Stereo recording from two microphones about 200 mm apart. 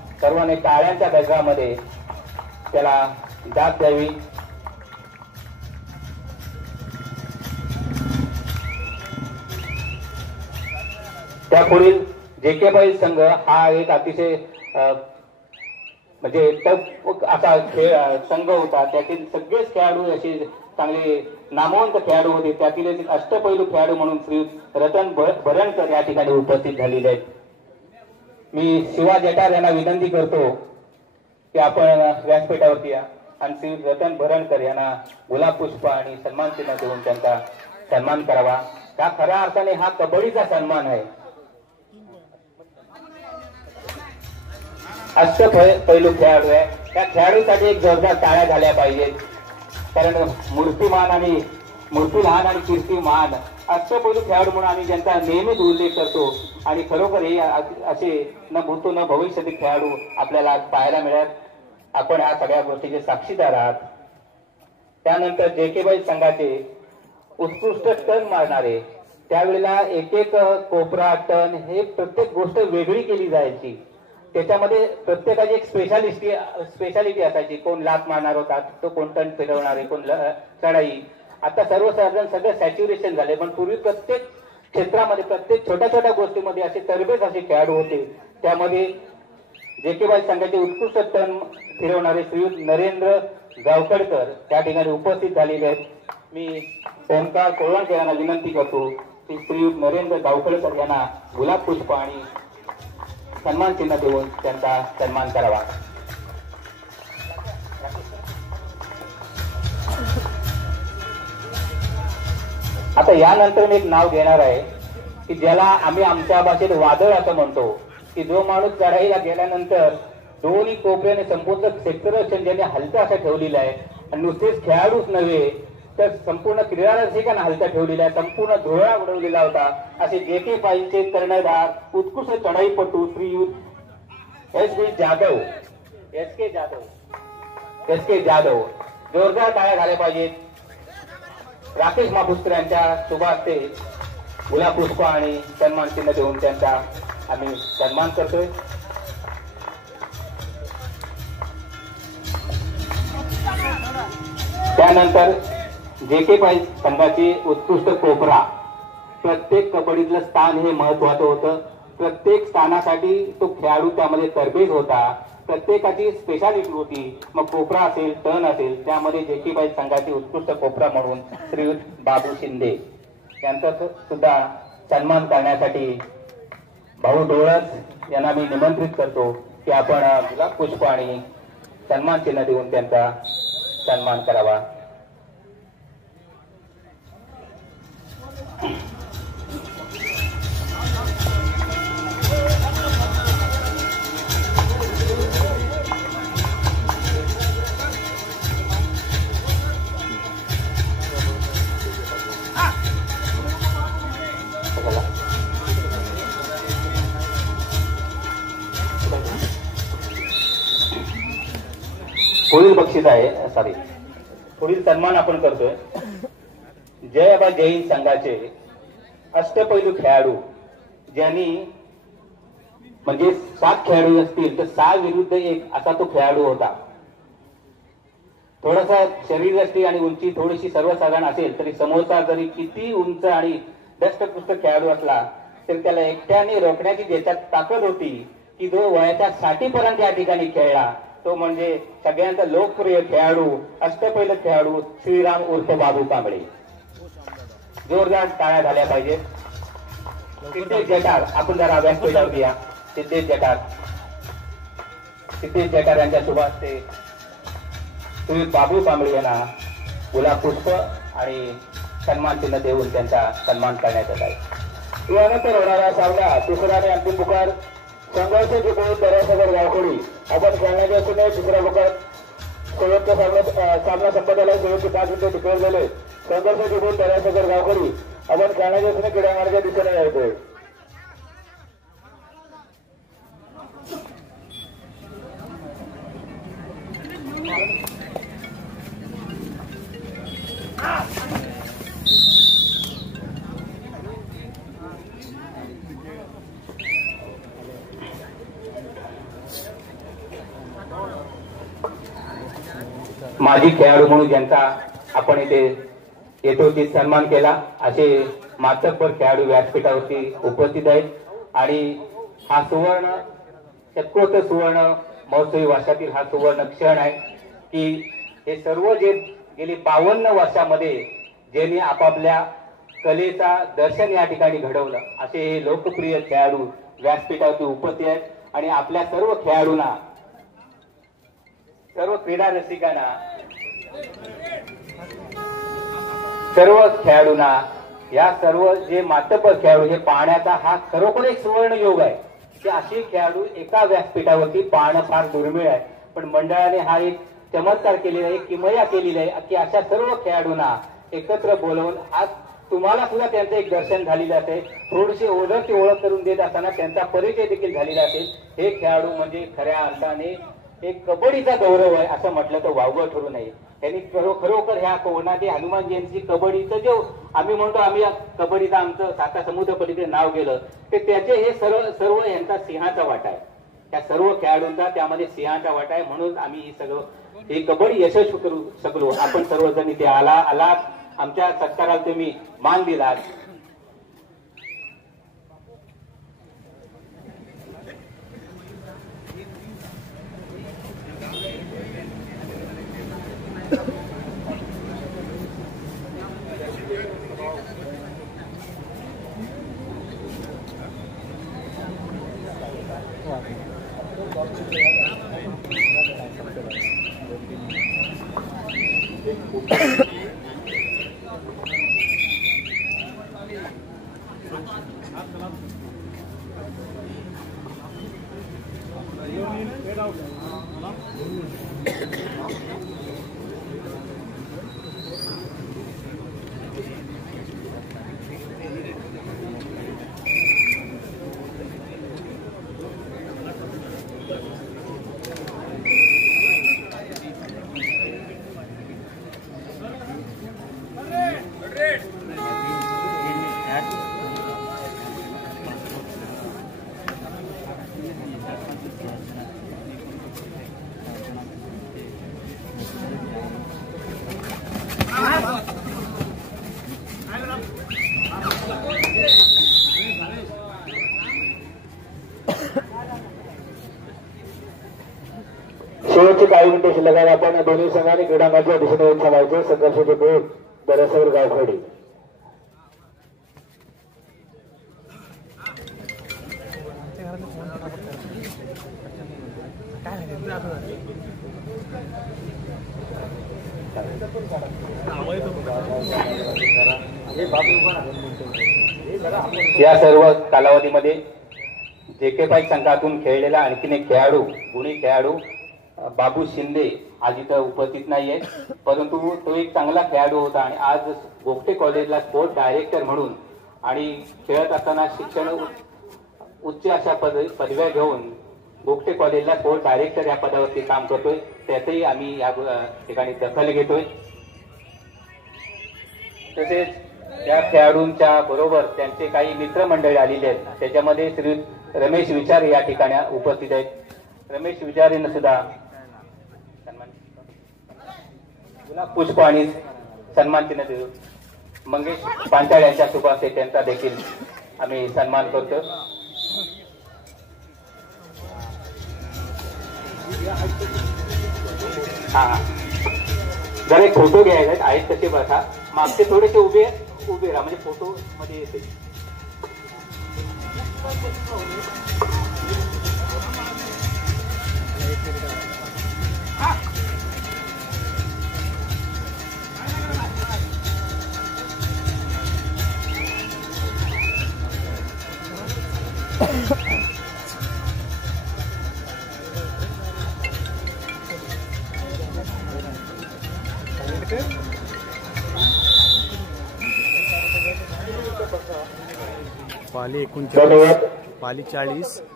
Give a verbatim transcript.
सर्वांनी टाळ्यांच्या गजरामध्ये त्याला दाद द्यावी. त्यापुढील जे के बैल संघ हा एक अतिशय म्हणजे टफ असा खेळ संघ होता. त्यातील सगळेच खेळाडू असे चांगले नामवंत खेळाडू होते. त्यातील एक अष्टपैलू खेळाडू म्हणून श्री रतन भरणकर या ठिकाणी उपस्थित झालेले आहेत. मी शिवा जटार यांना विनंती करतो की आपण व्यासपीठावरती या आणि श्री रतन भरणकर यांना गुलाब पुष्प आणि सन्मान चिन्ह देऊन त्यांचा सन्मान करावा. हा खऱ्या अर्थाने हा कबड्डीचा सन्मान आहे. अष्टपैलू खेळाडू आहे. त्या खेळाडूसाठी एक जोरदार टाळ्या झाल्या पाहिजेत. कारण मूर्तिमान आणि मूर्ती लहान आणि कीर्तिमान अष्टपैलू खेळाडू म्हणून आम्ही ज्यांचा नेहमीच उल्लेख करतो आणि खरोखर हे असे न भूतो न भविष्यातील खेळाडू आपल्याला पाहायला मिळत. आपण ह्या सगळ्या गोष्टीचे साक्षीदार आहात. त्यानंतर जे के बैल संघाचे उत्कृष्ट टर्न मारणारे, त्यावेळेला एक एक कोपरा टर्न हे प्रत्येक गोष्ट वेगळी केली जायची. त्याच्यामध्ये प्रत्येकाची एक स्पेशालिटी स्पेशालिटी असायची. कोण लात मारणार होता, तो कोण टर्न फिरवणार आहे, कोण चढाई. आता सर्वसाधारण सगळं सॅच्युरेशन झाले. पण पूर्वी प्रत्येक क्षेत्रामध्ये प्रत्येक छोट्या छोट्या गोष्टीमध्ये असे तरबेज असे खेळाडू होते. त्यामध्ये जे के बैल संघाचे उत्कृष्ट टर्न फिरवणारे श्रीयुत नरेंद्र गावकडकर त्या ठिकाणी उपस्थित झालेले आहेत. मी ओंकार कोळवणकर यांना विनंती करतो की श्रीयुत नरेंद्र गावकडकर यांना गुलाब पुष्प आणि सन्मान चिन्ह देऊन त्यांचा सन्मान करावा. आता यानंतर मी एक नाव घेणार आहे की ज्याला आम्ही आमच्या भाषेत वादळ असं म्हणतो, की जो माणूस चढाईला गेल्यानंतर दोन्ही कोपऱ्याने संपूर्ण क्षेत्ररक्षण ज्याने हलतं असं ठेवलेलं आहे. आणि नुसतेच खेळाडूच नव्हे तर संपूर्ण क्रीडा रसिकांना हलता ठेवलेला आहे. संपूर्ण धुळा उडवलेला होता. असे जे के पाहिजे कर्णधार उत्कृष्ट चढाईपटू श्रीयुत एस बी जाधव एस के जाधव एस के जाधव जोरदार टाळ्या झाल्या पाहिजेत. राकेश मापुस्कर यांच्या शुभ हस्ते गुलाब पुष्प आणि सन्मान चिन्ह देऊन त्यांचा आम्ही सन्मान करतोय. त्यानंतर जे के पाहिजे संघाची उत्कृष्ट कोपरा. प्रत्येक कबड्डीतलं स्थान हे महत्वाचं होतं. प्रत्येक स्थानासाठी तो खेळाडू त्यामध्ये तरबेज होता. प्रत्येकाची स्पेशालिटी होती. मग कोपरा असेल, टर्न असेल, त्यामध्ये जे के पाहिजे संघाची उत्कृष्ट कोपरा म्हणून श्रीयुत बाबू शिंदे यांचा सुद्धा सन्मान करण्यासाठी भाऊ डोळस यांना मी निमंत्रित करतो की आपण गुलाब पुष्प आणि सन्मान चिन्ह देऊन त्यांचा सन्मान करावा. पुढील बक्षीस आहे सॉरी पुढील सन्मान आपण करतोय जय आबा जैन संघाचे अष्टपैलू खेळाडू, ज्यांनी म्हणजे सात खेळाडू असतील तर सहा विरुद्ध एक असा तो खेळाडू होता. थोडासा शरीरयष्टी आणि उंची थोडीशी सर्वसाधारण असेल तरी समोरचा जरी किती उंच आणि दष्टपुष्ट खेळाडू असला तरी त्याला एकट्याने रोखण्याची ज्याच्यात ताकद होती की जो वयाच्या साठीपर्यंत या ठिकाणी खेळला तो म्हणजे सगळ्यांचा लोकप्रिय खेळाडू अष्टपैलू खेळाडू श्रीराम उर्फ बाबू कांबळे. जोरदार टाळ्या झाल्या पाहिजेत. सिद्धेश जटार आपण जरा व्यासपीठावर घ्या. सिद्धेश जटार सिद्धेश जटार यांच्या शुभ हस्ते श्री बाबू कांबळे यांना गुलाब पुष्प आणि सन्मान चिन्ह देऊन त्यांचा सन्मान करण्यात येत आहे. यानंतर होणारा सामना तिसरा आणि अंतिम पुकार संघर्ष जिंकून दर्यासागर गावखोडी आपण खेळण्याचे असून दुसरा पुकार शेवटच्या सामना सामना संपदाला शेवटचे पाच मिनिटे टिकवले झाले. संघर्ष जिंकून दर्यासागर गावखोडी आपण खेळण्याचे असून क्रीडांगणाच्या दिशेने जायचोय. माजी खेळाडू म्हणून ज्यांचा आपण इथे येतो ते सन्मान केला असे मातब्बर खेळाडू व्यासपीठावरती उपस्थित आहेत आणि हा सुवर्ण शतकोत्तर सुवर्ण महोत्सवी वर्षातील हा सुवर्ण क्षण आहे की हे सर्व जे गेली बावन्न वर्षामध्ये ज्यांनी आपापल्या कलेचा दर्शन या ठिकाणी घडवलं असे हे लोकप्रिय खेळाडू व्यासपीठावरती उपस्थित आहेत आणि आपल्या सर्व खेळाडूंना सर्व क्रीडा रसिकांना सर्व खेळाडूंना या सर्व जे मातब्बर खेळाडू हे पाहण्याचा हा खरोखर एक सुवर्ण योग आहे की अशी खेळाडू एका व्यासपीठावरती पाहणं फार दुर्मिळ आहे पण मंडळाने हा एक चमत्कार केलेला आहे किमया केलेली आहे की अशा सर्व खेळाडूंना एकत्र बोलवून आज तुम्हाला सुद्धा त्यांचं एक दर्शन झालेलं असेल थोडीशी ओळख ओळख करून देत असताना त्यांचा परिचय देखील झालेला असेल हे खेळाडू म्हणजे खऱ्या अर्थाने एक कबड्डीचा गौरव आहे असं म्हटलं तर वावगं ठरू नये त्यांनी खरोखर ह्या कोणाची हनुमान जयंती कबड्डीचं जे आम्ही म्हणतो आम्ही कबड्डीचं आमचं साता समुद्र पलीकडे नाव गेलं ते त्याचे हे सर्व सर्व यांचा सिंहाचा वाटा आहे त्या सर्व खेळाडूंचा त्यामध्ये सिंहाचा वाटा आहे म्हणून आम्ही ही सगळं ही कबड्डी यशस्वी करू शकलो आपण सर्वजण इथे आला आलात आमच्या सत्काराला तुम्ही मान दिलात शेवटचे काही मिनिटे शिल्लक आहेत आपण दोन्ही संघाने क्रीडांगणाच्या दिशेने चालायचे संघर्षाचे बेट दरसवर गावखडी या सर्व कालावधीमध्ये जेके पाईक संघातून खेळलेला आणखीन एक खेळाडू गुणी खेळाडू बाबू शिंदे आज इथं उपस्थित नाहीये परंतु तो एक चांगला खेळाडू होता आणि आज गोगटे कॉलेजला स्पोर्ट डायरेक्टर म्हणून आणि खेळत असताना शिक्षण उच्च अशा पदव्या घेऊन गोगटे कॉलेजला स्पोर्ट डायरेक्टर या पदावरती काम करतोय त्यातही आम्ही या ठिकाणी दखल घेतोय तसेच या खेळाडूंच्या बरोबर त्यांचे काही मित्रमंडळी आलेले आहेत त्याच्यामध्ये श्री रमेश विचार या ठिकाणी उपस्थित आहेत रमेश विचार यांना सुद्धा गुलाब पुष्प आणि सन्मान चिन्ह देऊ मंगेश पांचाळ यांच्या सुभाषे त्यांचा देखील आम्ही सन्मान करतो हा जरा एक फोटो घ्यायचे आहेत तसे बसा मागचे थोडेसे उभे उभे राहा म्हणजे फोटो मध्ये येते पाली एकोणचाळीस पाली चाळीस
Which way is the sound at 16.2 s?
40° right (ahead or behind).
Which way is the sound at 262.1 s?
40° right (ahead or behind).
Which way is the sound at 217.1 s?
35° right (ahead or behind).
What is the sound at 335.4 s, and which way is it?
Vehicle, 15° right (ahead or behind).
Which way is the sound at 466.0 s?
35° right (ahead or behind).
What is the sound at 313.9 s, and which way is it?
A man's voice, 40° right (ahead or behind).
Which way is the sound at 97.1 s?
40° right (ahead or behind).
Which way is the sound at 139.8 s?
35° right (ahead or behind).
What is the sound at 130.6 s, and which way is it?
A man's voice, 30° right (ahead or behind).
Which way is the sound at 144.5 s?
40° right (ahead or behind).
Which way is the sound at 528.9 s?
40° right (ahead or behind).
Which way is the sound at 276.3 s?
40° right (ahead or behind).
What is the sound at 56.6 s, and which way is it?
A man's voice, 35° right (ahead or behind).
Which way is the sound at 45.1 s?
45° right (ahead or behind).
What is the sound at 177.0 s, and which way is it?
A man's voice, 35° right (ahead or behind).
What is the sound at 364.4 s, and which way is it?
A man's voice, 35° right (ahead or behind).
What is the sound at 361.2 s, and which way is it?
A man's voice, 40° right (ahead or behind).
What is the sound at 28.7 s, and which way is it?
A man's voice, 35° right (ahead or behind).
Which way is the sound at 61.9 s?
35° right (ahead or behind).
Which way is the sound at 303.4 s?
40° right (ahead or behind).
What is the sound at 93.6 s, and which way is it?
A man's voice, 35° right (ahead or behind).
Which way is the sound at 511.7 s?
30° right (ahead or behind).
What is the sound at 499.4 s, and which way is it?
A man's voice, 30° right (ahead or behind).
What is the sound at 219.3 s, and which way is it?
A man's voice, 40° right (ahead or behind).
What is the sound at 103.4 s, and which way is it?
A man's voice, 35° right (ahead or behind).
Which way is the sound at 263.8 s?
45° right (ahead or behind).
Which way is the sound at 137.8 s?
35° right (ahead or behind).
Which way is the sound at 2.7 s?
35° right (ahead or behind).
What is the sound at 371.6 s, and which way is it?
A man's voice, 35° right (ahead or behind).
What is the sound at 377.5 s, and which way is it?
A man's voice, 35° right (ahead or behind).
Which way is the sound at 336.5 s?
40° right (ahead or behind).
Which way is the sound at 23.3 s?
30° right (ahead or behind).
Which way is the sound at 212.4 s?
35° right (ahead or behind).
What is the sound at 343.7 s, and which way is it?
A man's voice, 35° right (ahead or behind).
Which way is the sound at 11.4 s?
35° right (ahead or behind).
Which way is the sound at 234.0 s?
35° right (ahead or behind).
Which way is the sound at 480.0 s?
5° right (ahead or behind).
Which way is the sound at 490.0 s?
40° right (ahead or behind).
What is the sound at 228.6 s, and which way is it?
A man's voice, 30° right (ahead or behind).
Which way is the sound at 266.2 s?
40° right (ahead or behind).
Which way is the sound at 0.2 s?
40° right (ahead or behind).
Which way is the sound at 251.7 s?
35° right (ahead or behind).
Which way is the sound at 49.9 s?
35° right (ahead or behind).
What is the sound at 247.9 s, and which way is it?
Speech, 40° right (ahead or behind).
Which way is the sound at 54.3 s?
35° right (ahead or behind).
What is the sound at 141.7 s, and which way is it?
Speech, 40° right (ahead or behind).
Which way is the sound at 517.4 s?
35° right (ahead or behind).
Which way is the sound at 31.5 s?
35° right (ahead or behind).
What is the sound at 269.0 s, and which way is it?
Speech, 40° right (ahead or behind).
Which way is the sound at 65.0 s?
40° right (ahead or behind).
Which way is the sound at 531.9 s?
35° right (ahead or behind).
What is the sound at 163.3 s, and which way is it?
Speech, 30° right (ahead or behind).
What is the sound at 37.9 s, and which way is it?
A man's voice, 35° right (ahead or behind).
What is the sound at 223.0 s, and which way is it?
A man's voice, 30° right (ahead or behind).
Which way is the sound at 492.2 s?
40° right (ahead or behind).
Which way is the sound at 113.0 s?
35° right (ahead or behind).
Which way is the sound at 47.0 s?
40° right (ahead or behind).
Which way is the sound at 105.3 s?
40° right (ahead or behind).